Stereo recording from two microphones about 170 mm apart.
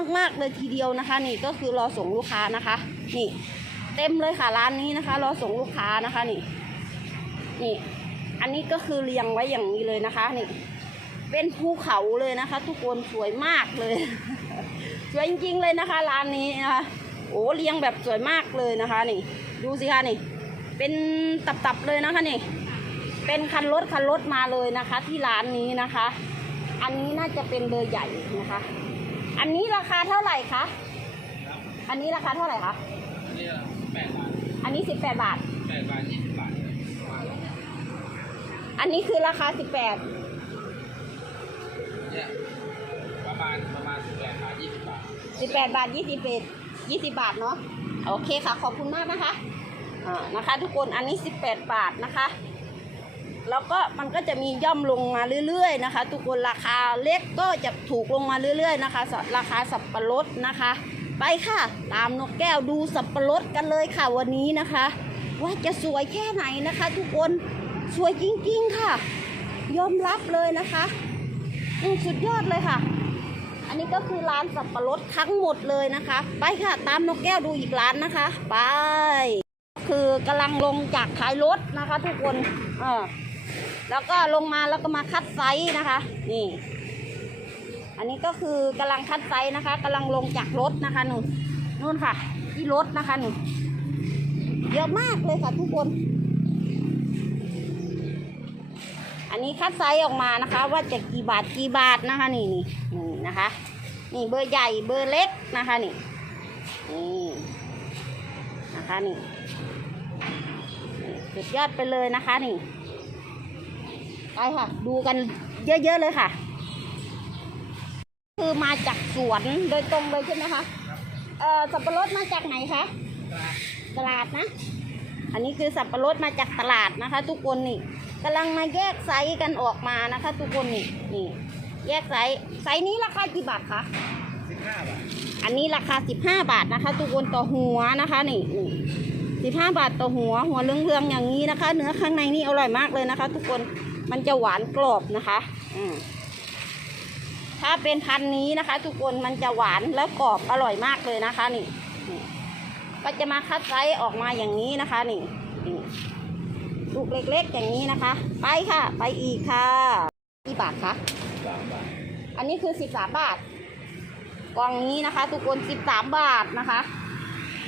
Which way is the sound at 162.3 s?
20° right (ahead or behind).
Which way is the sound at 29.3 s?
15° left (ahead or behind).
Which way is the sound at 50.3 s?
Centre (ahead or behind).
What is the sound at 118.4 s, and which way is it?
A woman's voice, centre (ahead or behind).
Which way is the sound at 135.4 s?
5° right (ahead or behind).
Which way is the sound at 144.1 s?
Centre (ahead or behind).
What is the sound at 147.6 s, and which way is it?
A woman's voice, centre (ahead or behind).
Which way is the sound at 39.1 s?
15° right (ahead or behind).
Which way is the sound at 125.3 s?
10° right (ahead or behind).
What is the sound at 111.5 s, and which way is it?
A woman's voice, 10° right (ahead or behind).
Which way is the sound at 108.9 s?
15° right (ahead or behind).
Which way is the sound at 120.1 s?
20° right (ahead or behind).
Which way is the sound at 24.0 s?
10° left (ahead or behind).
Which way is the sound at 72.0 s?
5° left (ahead or behind).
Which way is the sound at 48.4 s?
15° right (ahead or behind).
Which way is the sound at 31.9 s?
15° left (ahead or behind).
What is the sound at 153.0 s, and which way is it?
A woman's voice, 5° right (ahead or behind).